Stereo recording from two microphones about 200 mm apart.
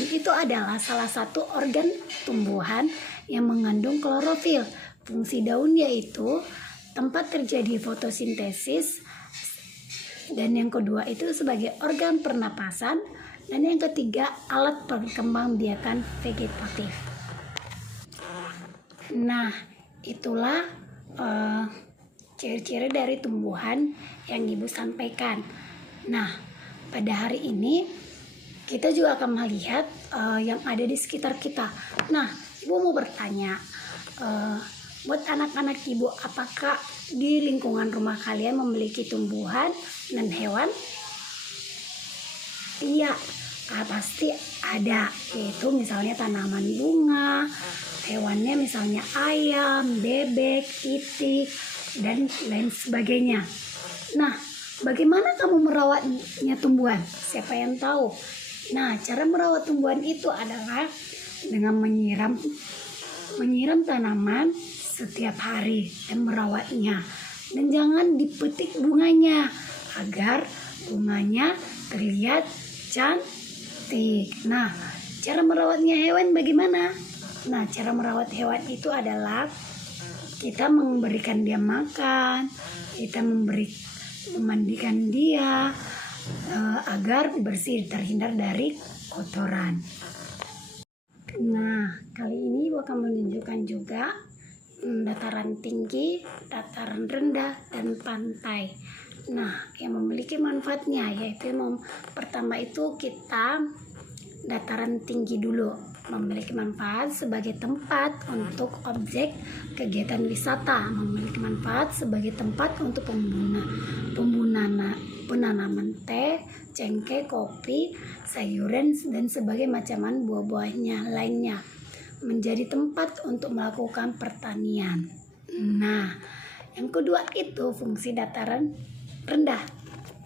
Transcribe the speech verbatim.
Itu adalah salah satu organ tumbuhan yang mengandung klorofil. Fungsi daun yaitu tempat terjadi fotosintesis, dan yang kedua itu sebagai organ pernapasan, dan yang ketiga alat perkembangbiakan vegetatif. Nah, itulah uh, ciri-ciri dari tumbuhan yang Ibu sampaikan. Nah, pada hari ini kita juga akan melihat uh, yang ada di sekitar kita. Nah, Ibu mau bertanya, uh, buat anak-anak Ibu, apakah di lingkungan rumah kalian memiliki tumbuhan dan hewan? Iya, ah, pasti ada, yaitu misalnya tanaman bunga, hewannya misalnya ayam, bebek, itik, dan lain sebagainya. Nah, bagaimana kamu merawatnya tumbuhan? Siapa yang tahu? Nah, cara merawat tumbuhan itu adalah dengan menyiram menyiram tanaman setiap hari dan merawatnya, dan jangan dipetik bunganya agar bunganya terlihat cantik. Nah, cara merawatnya hewan bagaimana? Nah, cara merawat hewan itu adalah kita memberikan dia makan, kita memberi memandikan dia uh, agar bersih, terhindar dari kotoran. Nah, kali ini Ibu akan menunjukkan juga dataran tinggi, dataran rendah, dan pantai. Nah, yang memiliki manfaatnya yaitu mem- pertama itu kita dataran tinggi dulu, memiliki manfaat sebagai tempat untuk objek kegiatan wisata, memiliki manfaat sebagai tempat untuk pembuna, pembunana, penanaman teh, cengkeh, kopi, sayuran, dan sebagai macaman buah-buahnya lainnya, menjadi tempat untuk melakukan pertanian. Nah, yang kedua itu fungsi dataran rendah.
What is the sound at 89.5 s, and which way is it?
A woman's voice, 5° right (ahead or behind).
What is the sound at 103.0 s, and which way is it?
A woman's voice, 10° right (ahead or behind).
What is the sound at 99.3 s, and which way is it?
Speech, 50° left (ahead or behind).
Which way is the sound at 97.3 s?
15° right (ahead or behind).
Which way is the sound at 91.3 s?
50° left (ahead or behind).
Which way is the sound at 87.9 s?
55° left (ahead or behind).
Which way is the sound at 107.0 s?
15° right (ahead or behind).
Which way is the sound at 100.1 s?
15° right (ahead or behind).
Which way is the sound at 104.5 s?
50° left (ahead or behind).